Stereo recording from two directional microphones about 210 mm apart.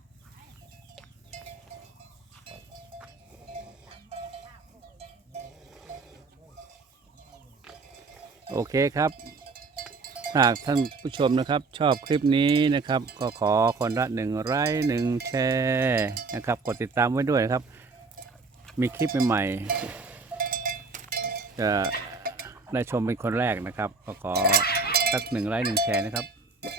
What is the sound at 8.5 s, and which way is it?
Speech, 15° right (ahead or behind).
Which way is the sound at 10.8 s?
40° right (ahead or behind).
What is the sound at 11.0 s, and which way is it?
Speech, 20° right (ahead or behind).